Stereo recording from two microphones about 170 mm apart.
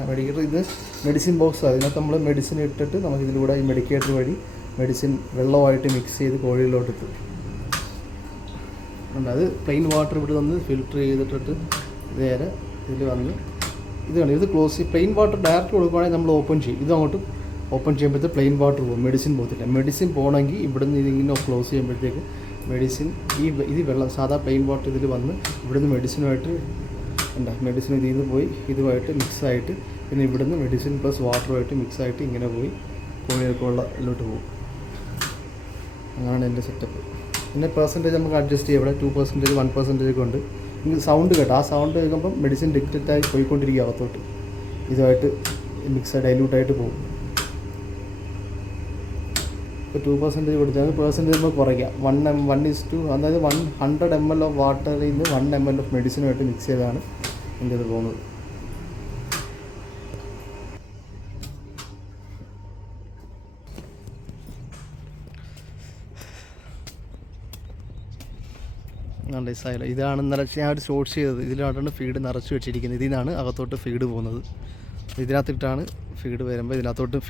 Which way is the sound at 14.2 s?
5° left (ahead or behind).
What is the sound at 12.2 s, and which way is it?
Speech, centre (ahead or behind).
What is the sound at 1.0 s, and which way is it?
Speech, 15° left (ahead or behind).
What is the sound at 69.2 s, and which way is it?
Speech, 5° left (ahead or behind).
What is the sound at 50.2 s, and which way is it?
Speech, 10° left (ahead or behind).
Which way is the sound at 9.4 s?
Centre (ahead or behind).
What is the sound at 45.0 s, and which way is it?
Speech, 15° left (ahead or behind).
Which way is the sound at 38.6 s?
10° left (ahead or behind).